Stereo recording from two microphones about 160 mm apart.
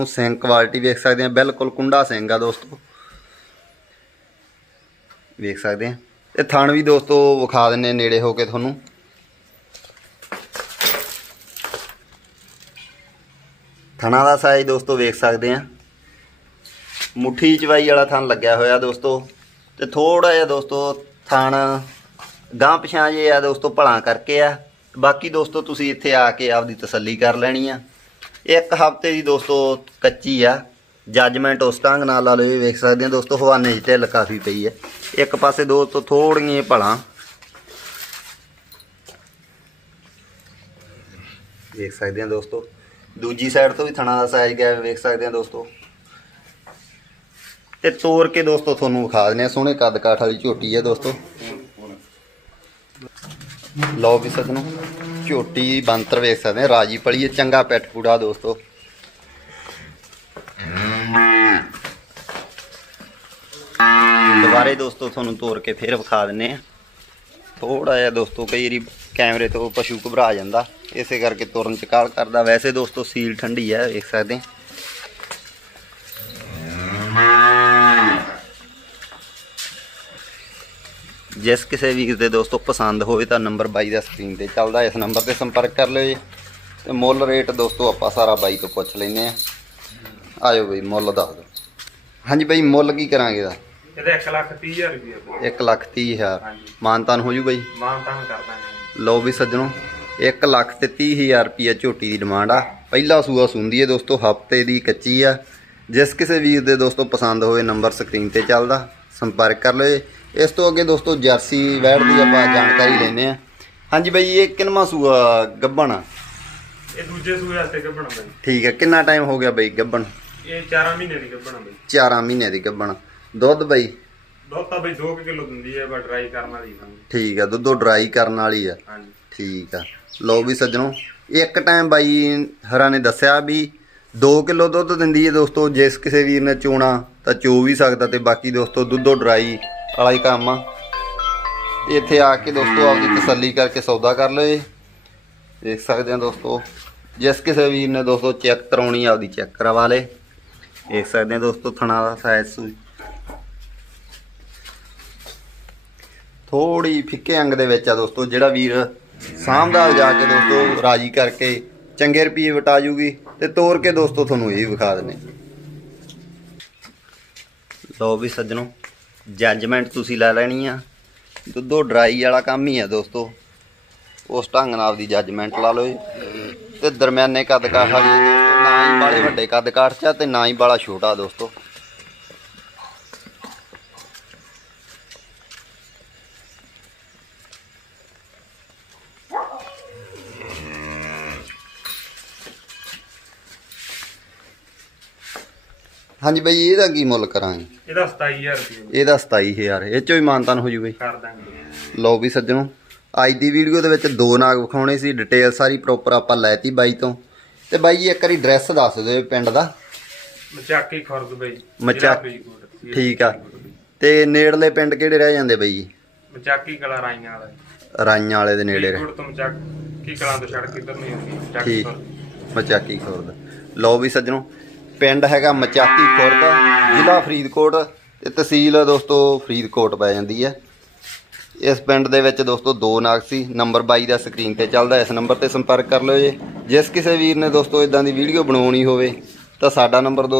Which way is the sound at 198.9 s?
20° right (ahead or behind).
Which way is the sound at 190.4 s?
40° right (ahead or behind).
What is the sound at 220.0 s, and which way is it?
A man's voice, centre (ahead or behind).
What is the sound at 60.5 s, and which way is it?
Cattle, 55° left (ahead or behind).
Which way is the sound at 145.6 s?
10° right (ahead or behind).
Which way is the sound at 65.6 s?
Centre (ahead or behind).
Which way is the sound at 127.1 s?
20° right (ahead or behind).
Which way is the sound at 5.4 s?
5° right (ahead or behind).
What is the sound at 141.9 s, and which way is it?
A man's voice, 10° right (ahead or behind).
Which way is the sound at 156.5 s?
15° right (ahead or behind).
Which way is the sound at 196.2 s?
25° right (ahead or behind).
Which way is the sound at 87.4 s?
10° right (ahead or behind).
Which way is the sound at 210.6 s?
10° right (ahead or behind).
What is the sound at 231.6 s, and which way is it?
A man's voice, 15° right (ahead or behind).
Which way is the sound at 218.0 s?
20° right (ahead or behind).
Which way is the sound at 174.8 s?
5° right (ahead or behind).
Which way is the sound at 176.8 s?
5° right (ahead or behind).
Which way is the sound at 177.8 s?
35° left (ahead or behind).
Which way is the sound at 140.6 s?
30° left (ahead or behind).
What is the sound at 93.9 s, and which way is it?
A man's voice, 15° right (ahead or behind).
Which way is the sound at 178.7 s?
10° right (ahead or behind).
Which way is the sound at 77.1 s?
40° left (ahead or behind).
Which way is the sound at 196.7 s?
25° right (ahead or behind).